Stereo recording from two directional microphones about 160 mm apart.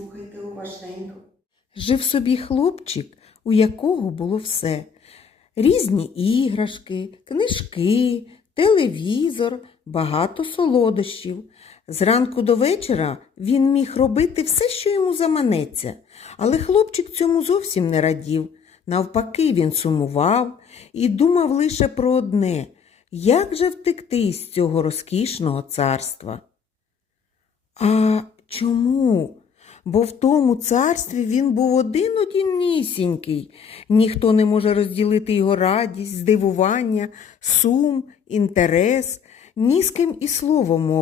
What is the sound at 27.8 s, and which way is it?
A woman's voice, 45° left (ahead or behind).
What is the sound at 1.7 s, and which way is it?
A woman's voice, 35° left (ahead or behind).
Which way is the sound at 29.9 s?
45° left (ahead or behind).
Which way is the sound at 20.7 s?
45° left (ahead or behind).